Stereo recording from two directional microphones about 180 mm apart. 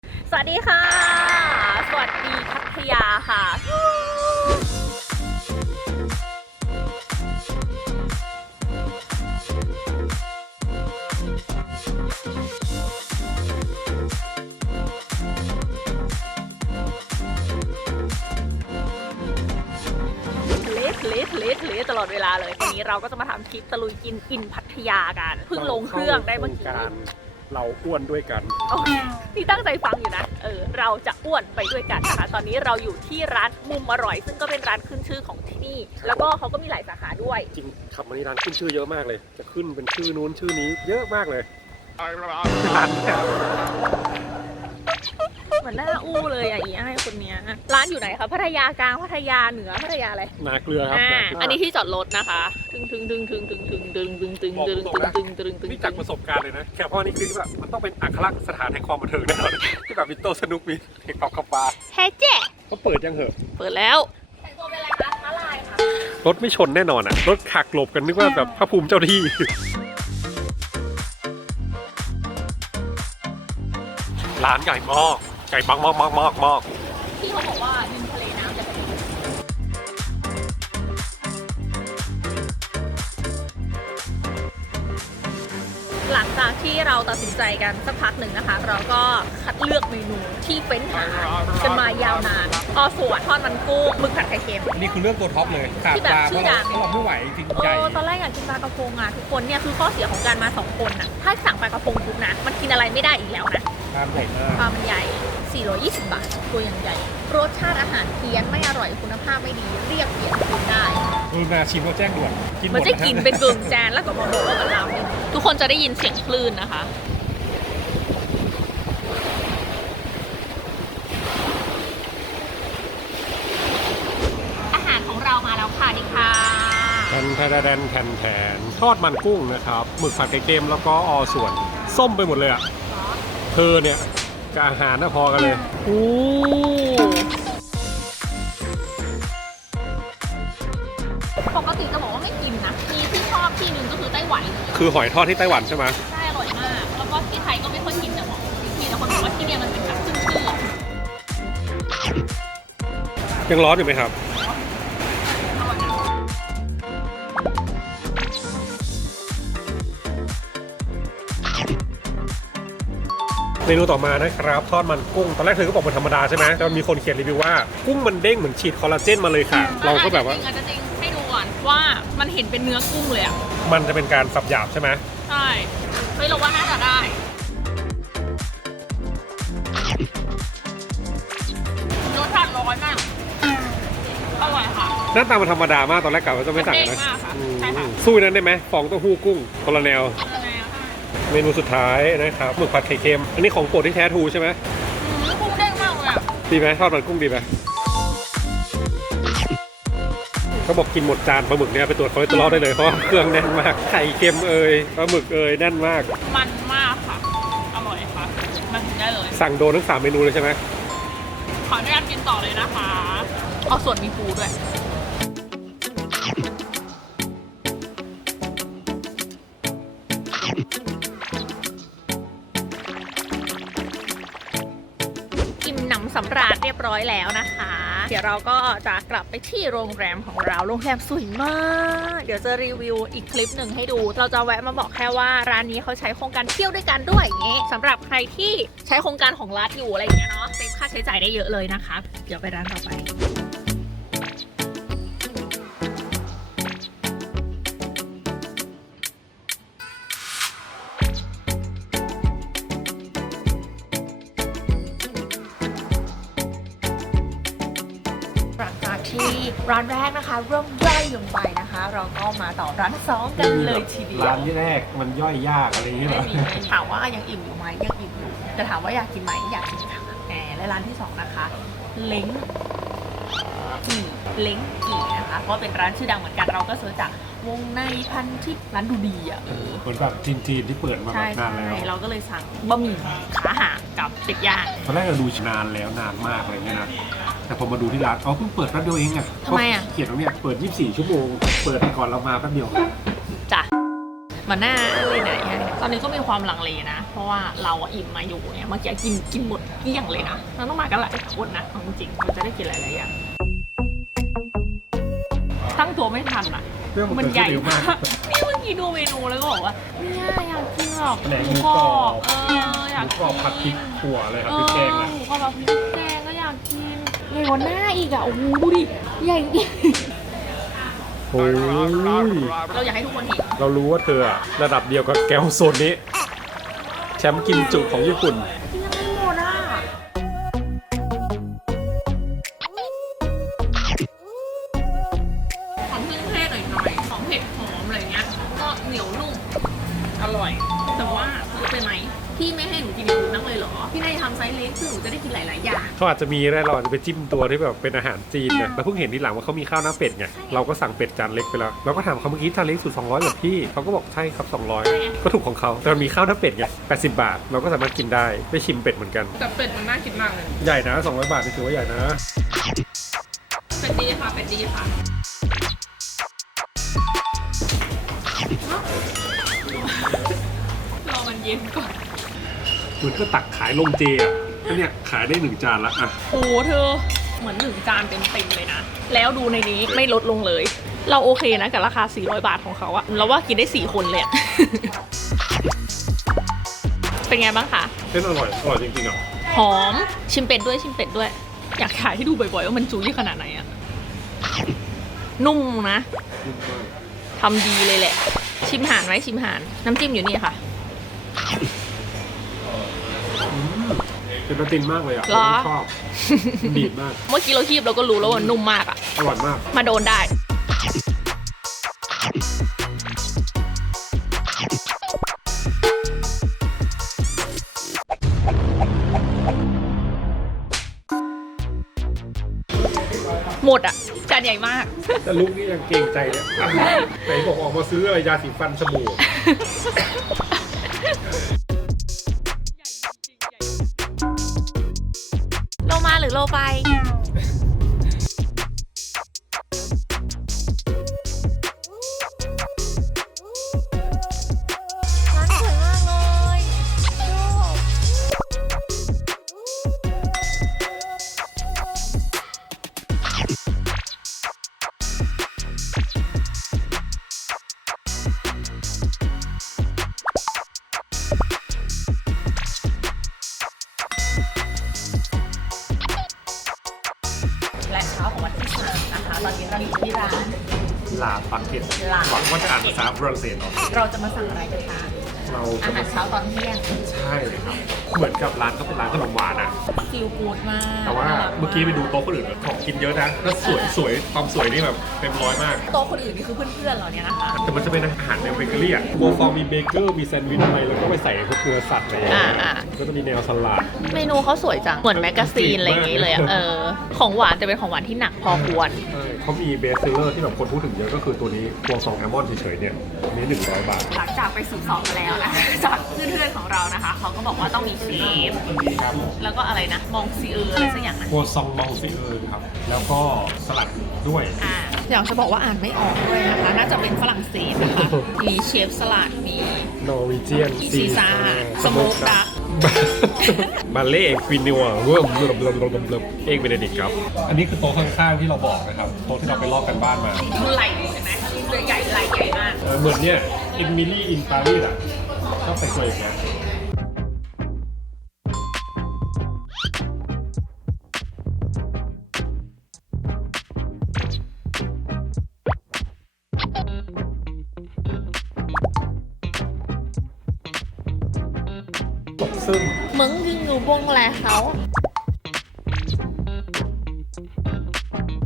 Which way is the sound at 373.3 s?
Centre (ahead or behind).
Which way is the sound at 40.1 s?
25° right (ahead or behind).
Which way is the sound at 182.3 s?
10° right (ahead or behind).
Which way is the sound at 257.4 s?
Centre (ahead or behind).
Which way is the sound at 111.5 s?
65° right (ahead or behind).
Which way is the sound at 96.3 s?
10° right (ahead or behind).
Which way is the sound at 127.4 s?
25° left (ahead or behind).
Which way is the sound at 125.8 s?
5° right (ahead or behind).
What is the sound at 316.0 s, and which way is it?
Music, 10° right (ahead or behind).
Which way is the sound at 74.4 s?
Centre (ahead or behind).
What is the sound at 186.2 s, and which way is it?
Speech, 5° left (ahead or behind).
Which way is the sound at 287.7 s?
Centre (ahead or behind).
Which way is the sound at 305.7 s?
10° right (ahead or behind).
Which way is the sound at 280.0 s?
30° right (ahead or behind).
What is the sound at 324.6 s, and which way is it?
A child's voice, 10° right (ahead or behind).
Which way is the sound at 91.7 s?
15° right (ahead or behind).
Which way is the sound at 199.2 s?
Centre (ahead or behind).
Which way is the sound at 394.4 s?
Centre (ahead or behind).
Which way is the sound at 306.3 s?
5° left (ahead or behind).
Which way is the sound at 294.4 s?
Centre (ahead or behind).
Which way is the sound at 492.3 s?
Centre (ahead or behind).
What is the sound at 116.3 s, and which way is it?
Speech, centre (ahead or behind).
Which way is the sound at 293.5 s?
Centre (ahead or behind).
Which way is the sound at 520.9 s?
50° right (ahead or behind).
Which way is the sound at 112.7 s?
5° right (ahead or behind).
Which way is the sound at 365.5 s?
5° left (ahead or behind).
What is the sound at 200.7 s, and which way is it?
Speech, 5° left (ahead or behind).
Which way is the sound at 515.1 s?
50° right (ahead or behind).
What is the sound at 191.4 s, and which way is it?
Speech, 5° left (ahead or behind).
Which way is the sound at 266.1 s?
10° right (ahead or behind).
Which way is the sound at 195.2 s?
5° right (ahead or behind).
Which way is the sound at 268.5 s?
10° right (ahead or behind).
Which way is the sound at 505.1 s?
15° right (ahead or behind).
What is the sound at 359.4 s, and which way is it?
Speech, centre (ahead or behind).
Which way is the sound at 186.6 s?
5° right (ahead or behind).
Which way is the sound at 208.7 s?
5° right (ahead or behind).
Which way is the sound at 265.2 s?
30° right (ahead or behind).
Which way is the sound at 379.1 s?
5° left (ahead or behind).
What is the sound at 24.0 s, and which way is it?
Speech, 10° right (ahead or behind).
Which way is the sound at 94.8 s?
70° right (ahead or behind).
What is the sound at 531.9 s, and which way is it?
Speech, centre (ahead or behind).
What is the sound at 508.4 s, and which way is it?
A woman's voice, centre (ahead or behind).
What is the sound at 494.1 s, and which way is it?
A woman's voice, centre (ahead or behind).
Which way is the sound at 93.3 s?
10° right (ahead or behind).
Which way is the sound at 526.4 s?
5° left (ahead or behind).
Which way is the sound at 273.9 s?
5° right (ahead or behind).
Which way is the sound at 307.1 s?
10° right (ahead or behind).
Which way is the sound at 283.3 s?
10° right (ahead or behind).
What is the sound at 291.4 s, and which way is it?
Speech, centre (ahead or behind).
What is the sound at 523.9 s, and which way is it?
Speech, 5° left (ahead or behind).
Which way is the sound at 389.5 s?
Centre (ahead or behind).